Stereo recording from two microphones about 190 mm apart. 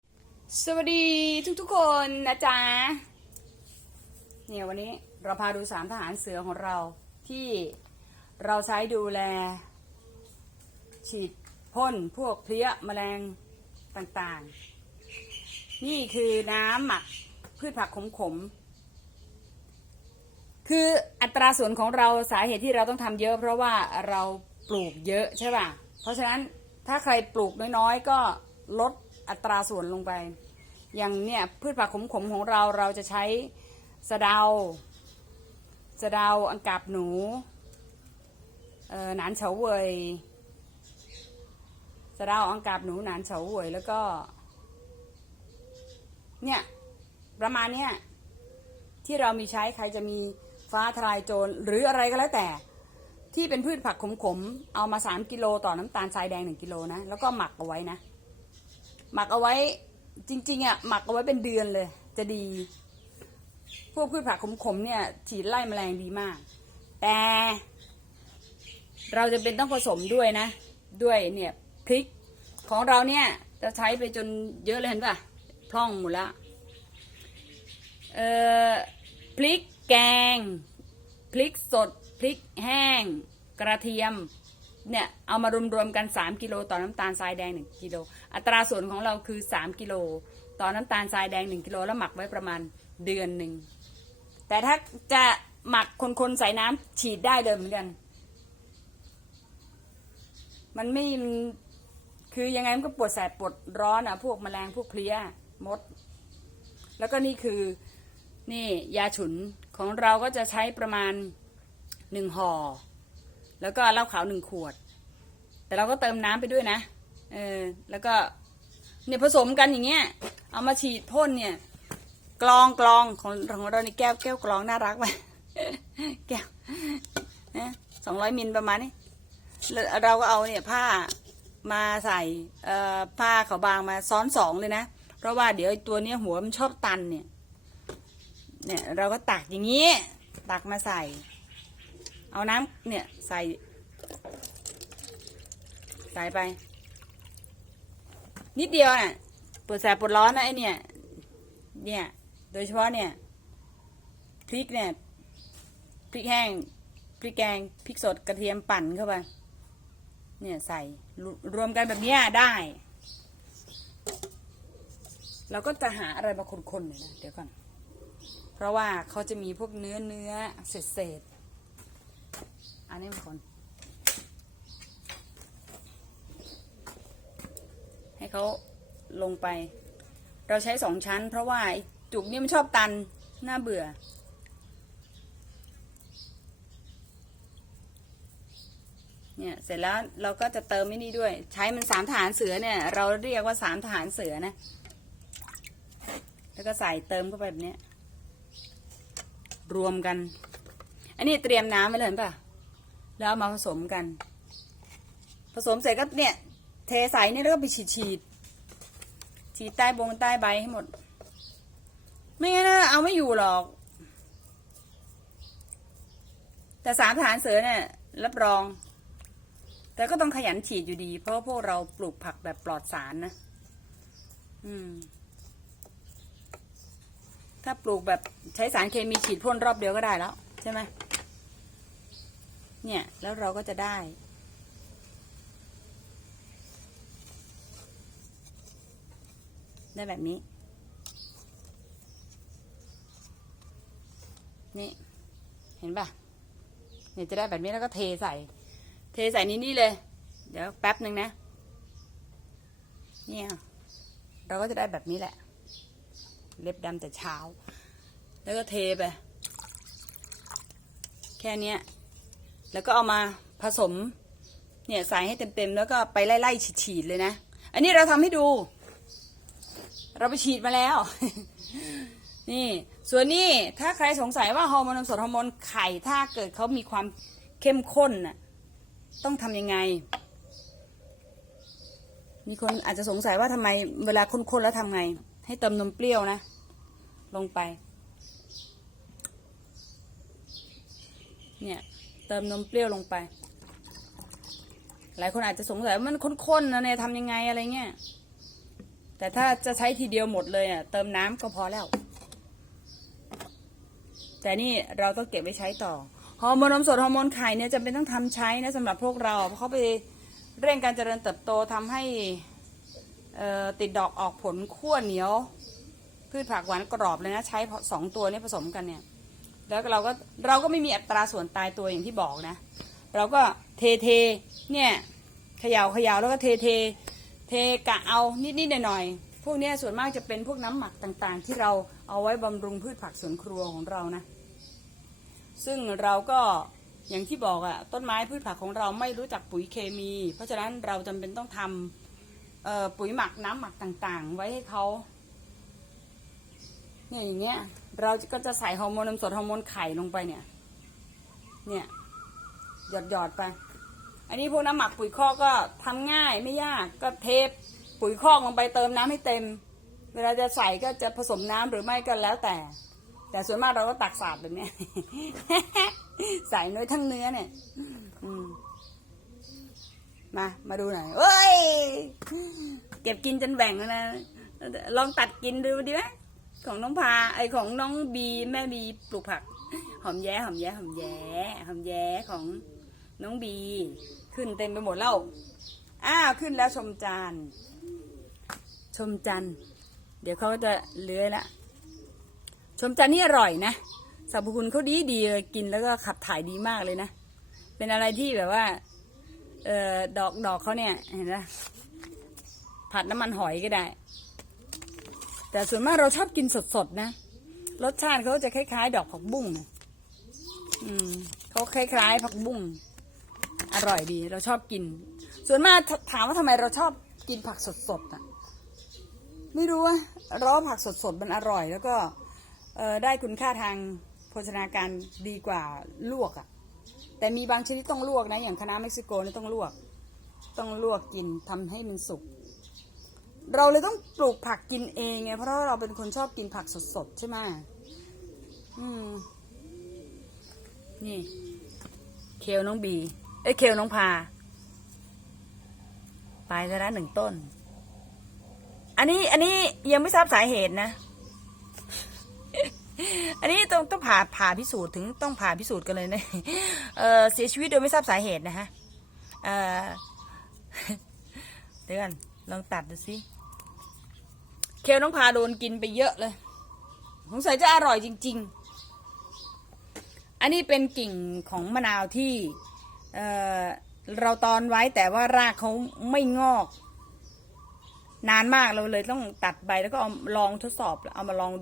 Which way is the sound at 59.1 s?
15° left (ahead or behind).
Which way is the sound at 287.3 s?
5° left (ahead or behind).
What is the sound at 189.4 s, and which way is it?
A woman's voice, 5° left (ahead or behind).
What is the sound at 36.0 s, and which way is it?
Speech, 10° left (ahead or behind).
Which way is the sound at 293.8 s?
15° left (ahead or behind).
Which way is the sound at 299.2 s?
10° left (ahead or behind).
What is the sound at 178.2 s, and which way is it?
A woman's voice, 10° left (ahead or behind).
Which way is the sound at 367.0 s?
15° left (ahead or behind).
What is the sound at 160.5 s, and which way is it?
A woman's voice, 10° left (ahead or behind).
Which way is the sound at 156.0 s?
10° left (ahead or behind).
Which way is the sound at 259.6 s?
15° left (ahead or behind).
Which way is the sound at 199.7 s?
10° left (ahead or behind).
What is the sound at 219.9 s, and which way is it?
A woman's voice, 10° left (ahead or behind).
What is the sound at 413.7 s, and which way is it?
A woman's voice, 5° left (ahead or behind).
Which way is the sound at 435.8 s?
15° left (ahead or behind).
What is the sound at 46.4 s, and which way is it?
A woman's voice, 10° left (ahead or behind).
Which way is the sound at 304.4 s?
10° left (ahead or behind).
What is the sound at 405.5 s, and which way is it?
A woman's voice, 10° left (ahead or behind).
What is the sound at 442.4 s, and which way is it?
A woman's voice, 5° left (ahead or behind).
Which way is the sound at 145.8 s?
5° left (ahead or behind).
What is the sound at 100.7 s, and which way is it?
A woman's voice, 10° left (ahead or behind).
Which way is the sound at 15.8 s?
10° left (ahead or behind).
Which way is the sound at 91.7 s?
5° left (ahead or behind).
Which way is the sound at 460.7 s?
5° left (ahead or behind).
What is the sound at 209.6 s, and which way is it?
A woman's voice, 10° left (ahead or behind).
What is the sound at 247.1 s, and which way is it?
A woman's voice, 5° left (ahead or behind).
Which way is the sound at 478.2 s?
10° left (ahead or behind).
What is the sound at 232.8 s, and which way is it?
Speech, 10° left (ahead or behind).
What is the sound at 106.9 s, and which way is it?
A woman's voice, 10° left (ahead or behind).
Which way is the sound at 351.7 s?
5° left (ahead or behind).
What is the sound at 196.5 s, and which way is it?
A woman's voice, 10° left (ahead or behind).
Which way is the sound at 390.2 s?
10° left (ahead or behind).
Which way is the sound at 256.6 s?
5° right (ahead or behind).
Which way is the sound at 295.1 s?
10° left (ahead or behind).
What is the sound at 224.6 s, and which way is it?
Speech, 10° left (ahead or behind).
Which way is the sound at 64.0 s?
15° left (ahead or behind).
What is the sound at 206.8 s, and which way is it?
A woman's voice, 15° left (ahead or behind).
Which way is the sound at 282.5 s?
20° left (ahead or behind).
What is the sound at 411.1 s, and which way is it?
A woman's voice, 25° left (ahead or behind).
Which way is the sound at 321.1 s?
5° right (ahead or behind).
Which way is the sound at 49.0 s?
10° left (ahead or behind).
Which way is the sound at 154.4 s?
10° left (ahead or behind).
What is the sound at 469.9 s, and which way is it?
A woman's voice, 5° right (ahead or behind).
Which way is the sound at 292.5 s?
10° left (ahead or behind).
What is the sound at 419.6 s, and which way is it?
A woman's voice, 15° left (ahead or behind).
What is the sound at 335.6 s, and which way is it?
A woman's voice, 10° left (ahead or behind).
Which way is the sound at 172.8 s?
10° left (ahead or behind).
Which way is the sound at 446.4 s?
10° left (ahead or behind).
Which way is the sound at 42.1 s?
10° left (ahead or behind).